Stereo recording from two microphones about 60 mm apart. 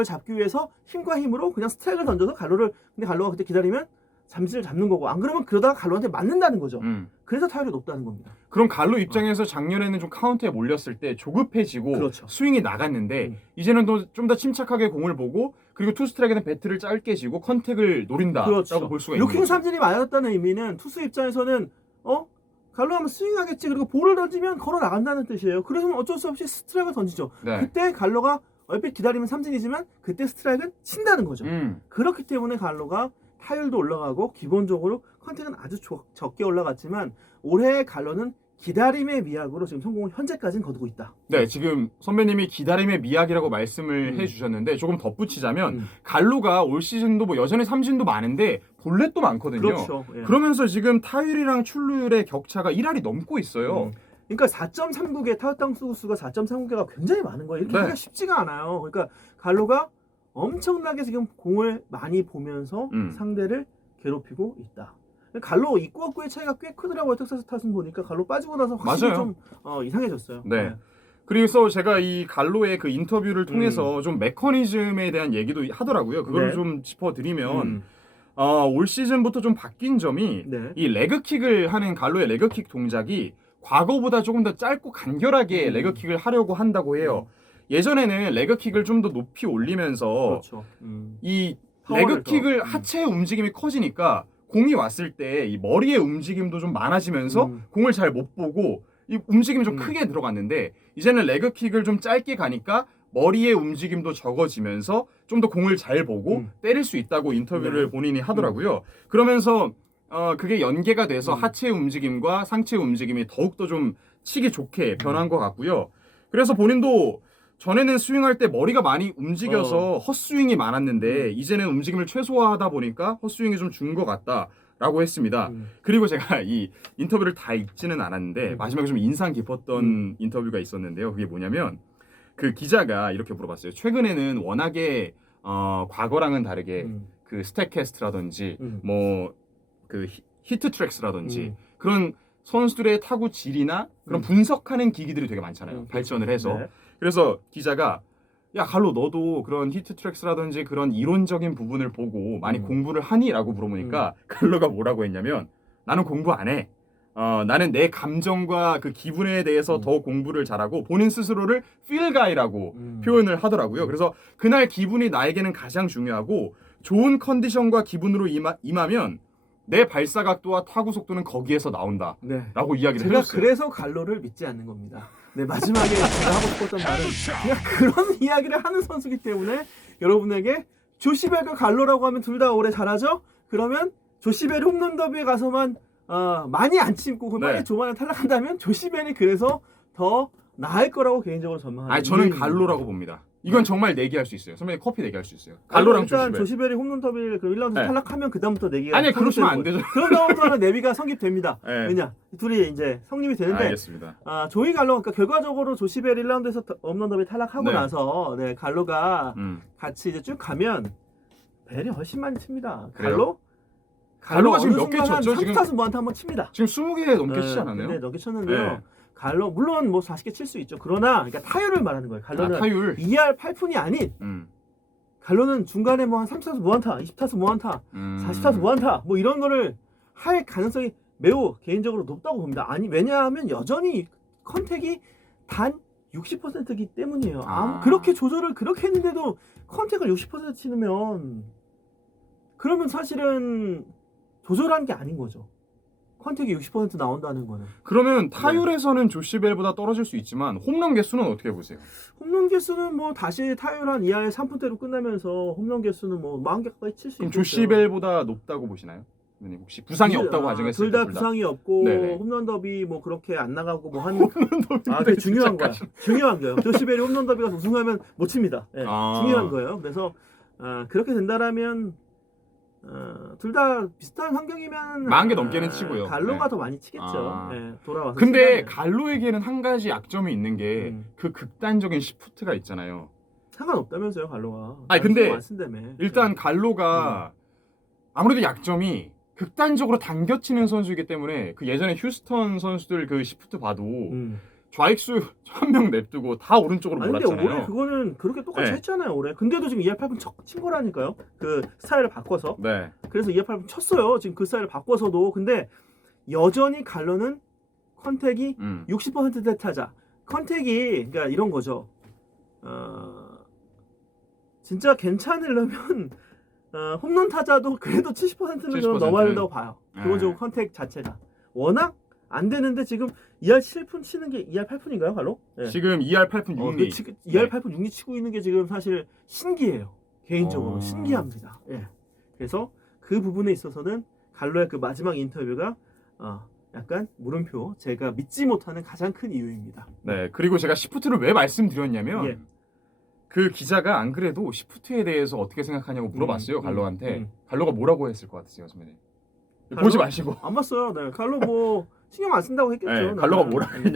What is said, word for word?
잡기 위해서 힘과 힘으로 그냥 스트라이크를 던져서 갈로를, 근데 갈로가 그때 기다리면 잠시를 잡는 거고, 안 그러면 그러다가 갈로한테 맞는다는 거죠. 음. 그래서 타율이 높다는 겁니다. 그럼 갈로 입장에서 어. 작년에는 좀 카운트에 몰렸을 때 조급해지고 그렇죠. 스윙이 나갔는데 음. 이제는 좀 더 침착하게 공을 보고, 그리고 투 스트라이크는 배트를 짧게 쥐고 컨택을 노린다라고 그렇죠. 볼 수가 있는 거죠. 요킹 삼진이 맞았다는 의미는 투수 입장에서는 어? 갈로 하면 스윙하겠지, 그리고 볼을 던지면 걸어 나간다는 뜻이에요. 그래서 어쩔 수 없이 스트라이크를 던지죠. 네. 그때 갈로가 얼핏 기다리면 삼진이지만 그때 스트라이크는 친다는 거죠. 음. 그렇기 때문에 갈로가 타율도 올라가고 기본적으로 컨택은 아주 조, 적게 올라갔지만 올해 갈로는 기다림의 미학으로 지금 성공을 현재까지는 거두고 있다. 네, 지금 선배님이 기다림의 미학이라고 말씀을 음. 해주셨는데 조금 덧붙이자면 음. 갈로가 올 시즌도 뭐 여전히 삼진도 많은데 볼넷도 많거든요. 그렇죠. 예. 그러면서 지금 타율이랑 출루율의 격차가 일 할이 넘고 있어요. 음. 그러니까 사 점 삼구 개, 타율당 수가 사 점 삼구 개가 굉장히 많은 거예요. 이렇게 네. 하기가 쉽지가 않아요. 그러니까 갈로가 엄청나게 지금 공을 많이 보면서 음. 상대를 괴롭히고 있다. 갈로 있고 없고의 차이가 꽤 크더라고요. 텍사스 타순 보니까 갈로 빠지고 나서 확실히 맞아요. 좀 어, 이상해졌어요. 네. 네. 그래서 제가 이 갈로의 그 인터뷰를 통해서 음. 좀 메커니즘에 대한 얘기도 하더라고요. 그걸 네. 좀 짚어드리면 음. 어, 올 시즌부터 좀 바뀐 점이 네. 이 레그킥을 하는 갈로의 레그킥 동작이 과거보다 조금 더 짧고 간결하게 음. 레그킥을 하려고 한다고 해요. 음. 예전에는 레그킥을 좀 더 높이 올리면서 그렇죠. 음. 이 레그킥을 음. 하체의 움직임이 커지니까 공이 왔을 때 이 머리의 움직임도 좀 많아지면서 음. 공을 잘 못 보고 이 움직임이 좀 음. 크게 들어갔는데 이제는 레그킥을 좀 짧게 가니까 머리의 움직임도 적어지면서 좀 더 공을 잘 보고 음. 때릴 수 있다고 인터뷰를 네. 본인이 하더라고요. 음. 그러면서 어, 그게 연계가 돼서 음. 하체의 움직임과 상체의 움직임이 더욱더 좀 치기 좋게 변한 음. 것 같고요. 그래서 본인도 전에는 스윙할 때 머리가 많이 움직여서 어. 헛스윙이 많았는데 음. 이제는 움직임을 최소화하다 보니까 헛스윙이 좀 준 것 같다라고 했습니다. 음. 그리고 제가 이 인터뷰를 다 읽지는 않았는데 음. 마지막에 좀 인상 깊었던 음. 인터뷰가 있었는데요. 그게 뭐냐면 그 기자가 이렇게 물어봤어요. 최근에는 워낙에 어, 과거랑은 다르게 음. 그 스태캐스트라든지 음. 뭐 그 히트트랙스라든지 음. 그런 선수들의 타구 질이나 그런 음. 분석하는 기기들이 되게 많잖아요. 음. 발전을 해서. 네. 그래서 기자가 야 갈로 너도 그런 히트트랙스라든지 그런 이론적인 부분을 보고 많이 음. 공부를 하니? 라고 물어보니까 음. 갈로가 뭐라고 했냐면 나는 공부 안 해. 어, 나는 내 감정과 그 기분에 대해서 음. 더 공부를 잘하고 본인 스스로를 feel guy라고 음. 표현을 하더라고요. 그래서 그날 기분이 나에게는 가장 중요하고 좋은 컨디션과 기분으로 임하, 임하면 내 발사각도와 타구 속도는 거기에서 나온다 네. 라고 이야기를 제가 해줬어요. 그래서 갈로를 믿지 않는 겁니다. 네, 마지막에 제가 하고 싶었던 말은 그냥 그런 이야기를 하는 선수이기 때문에 여러분에게 조시벨과 갈로라고 하면 둘 다 올해 잘하죠? 그러면 조시벨이 홈런 더비에 가서만 어, 많이 안 침고 네. 빨리 조만에 탈락한다면 조시벨이 그래서 더 나을 거라고 개인적으로 전망합니다. 아니 저는 갈로라고 봅니다. 이건 정말 내기할 수 있어요. 선배님 커피 내기할 수 있어요. 갈로랑 일단 조시벨. 조시벨이 홈런 더비를 그 일 라운드 네. 탈락하면 그 다음부터 내기가. 아니 그러시면 안 되죠. 그런 다음부터는 내비가 성립됩니다. 네. 왜냐 둘이 이제 성립이 되는데. 알겠습니다. 아 조이 갈로 그러니까 결과적으로 조시벨 일 라운드에서 홈런 더비 탈락하고 네. 나서 네 갈로가 음. 같이 이제 쭉 가면 벨이 훨씬 많이 칩니다. 갈로? 갈로가 지금 몇 개 쳤죠? 지금 삼 타수 무한타 한번 칩니다. 지금 스무 개 넘게 치지 않았나요? 네, 넘게 쳤는데요. 네. 갈로 물론 뭐 사십 개 칠 수 있죠. 그러나 그러니까 타율을 말하는 거예요. 갈로는 아, 타율. 이 할 팔 푼이 아닌 음. 갈로는 중간에 뭐 한 삼십 타수 무안타, 이십 타수 무안타, 음. 사십 타수 무안타 뭐 이런 거를 할 가능성이 매우 개인적으로 높다고 봅니다. 아니 왜냐하면 여전히 컨택이 단 육십 퍼센트이기 때문이에요. 아. 그렇게 조절을 그렇게 했는데도 컨택을 육십 퍼센트 치면 그러면 사실은 조절한 게 아닌 거죠. 컨택이 육십 퍼센트 나온다는 거는. 그러면 타율에서는 네. 조시벨보다 떨어질 수 있지만 홈런 개수는 어떻게 보세요? 홈런 개수는 뭐 다시 타율 한 이 할 삼 푼대로 끝나면서 홈런 개수는 뭐 사십 개 가까이 칠 수 있겠죠. 그럼 조시벨보다 높다고 보시나요? 혹시 부상이 둘, 없다고 가정했을 때 둘 다 부상이 없고 네네. 홈런 더비 뭐 그렇게 안 나가고 뭐 한 아, 그게 중요한 거야. 중요한 거예요. 조시벨이 홈런 더비가 우승하면 못 칩니다. 네, 아. 중요한 거예요. 그래서 아, 그렇게 된다라면 어, 둘 다 비슷한 환경이면 만 개 넘게는 치고요. 갈로가 네. 더 많이 치겠죠. 아. 네, 돌아와서. 근데 시간에. 갈로에게는 한 가지 약점이 있는 게 그 음. 극단적인 시프트가 있잖아요. 상관없다면서요, 갈로가. 아니 근데 일단 네. 갈로가 음. 아무래도 약점이 극단적으로 당겨치는 선수이기 때문에 그 예전에 휴스턴 선수들 그 시프트 봐도 음. 좌익수 한 명 냅두고 다 오른쪽으로 아니, 몰았잖아요. 근데 올해 그거는 그렇게 똑같이 네. 했잖아요. 올해. 근데도 지금 이 할 팔 푼 친 거라니까요. 그 스타일을 바꿔서. 네. 그래서 이 할 팔 푼 쳤어요. 지금 그 스타일을 바꿔서도. 근데 여전히 갈로는 컨택이 음. 육십 퍼센트대 타자. 컨택이 그러니까 이런 거죠. 어, 진짜 괜찮으려면 어, 홈런 타자도 그래도 칠십 퍼센트는 좀 넘어야 된다고 봐요. 기본적으로 네. 컨택 자체가. 워낙 안 되는데 지금 이 할 칠 푼 치는 게 이 할 팔 푼인가요, 갈로? 네. 지금 이 할 팔 푼 육 리. 어, 그 이 할 팔 푼 육 리 치고 있는 게 지금 사실 신기해요. 개인적으로 어... 신기합니다. 예. 그래서 그 부분에 있어서는 갈로의 그 마지막 인터뷰가 어, 약간 물음표, 제가 믿지 못하는 가장 큰 이유입니다. 네. 그리고 제가 시프트를 왜 말씀드렸냐면 예. 그 기자가 안 그래도 시프트에 대해서 어떻게 생각하냐고 물어봤어요, 음, 갈로한테. 음. 갈로가 뭐라고 했을 것 같으세요, 선배님? 갈로? 보지 마시고. 안 봤어요. 네. 갈로 뭐 신경 안 쓴다고 했겠죠. 네, 갈로가 뭐라 했냐.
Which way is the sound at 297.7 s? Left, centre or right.
Left.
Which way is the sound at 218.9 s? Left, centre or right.
Left.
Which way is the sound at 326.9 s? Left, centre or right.
Left.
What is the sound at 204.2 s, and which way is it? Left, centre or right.
A man's voice, left.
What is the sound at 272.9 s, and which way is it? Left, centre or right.
Speech, left.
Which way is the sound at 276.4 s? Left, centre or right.
Left.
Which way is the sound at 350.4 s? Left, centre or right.
Left.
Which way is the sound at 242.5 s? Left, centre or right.
Left.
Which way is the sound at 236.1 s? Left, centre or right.
Left.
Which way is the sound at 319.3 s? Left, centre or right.
Left.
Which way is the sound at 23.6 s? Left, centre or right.
Left.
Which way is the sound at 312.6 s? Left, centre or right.
Left.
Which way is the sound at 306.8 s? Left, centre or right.
Left.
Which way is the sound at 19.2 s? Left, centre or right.
Left.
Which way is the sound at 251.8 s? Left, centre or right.
Left.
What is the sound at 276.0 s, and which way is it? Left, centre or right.
Speech, left.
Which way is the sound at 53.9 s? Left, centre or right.
Left.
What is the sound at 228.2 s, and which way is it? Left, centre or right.
A woman's voice, left.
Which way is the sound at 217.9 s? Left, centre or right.
Left.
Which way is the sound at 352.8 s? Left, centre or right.
Right.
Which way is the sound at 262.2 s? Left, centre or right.
Left.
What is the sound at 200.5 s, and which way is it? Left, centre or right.
A man's voice, left.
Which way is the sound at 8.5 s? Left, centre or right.
Right.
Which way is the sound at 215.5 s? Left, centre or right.
Left.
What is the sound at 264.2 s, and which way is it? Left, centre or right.
Speech, right.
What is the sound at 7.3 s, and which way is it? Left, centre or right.
Speech, left.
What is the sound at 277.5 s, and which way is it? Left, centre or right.
Speech, left.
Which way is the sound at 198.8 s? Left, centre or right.
Right.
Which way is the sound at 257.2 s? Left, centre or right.
Right.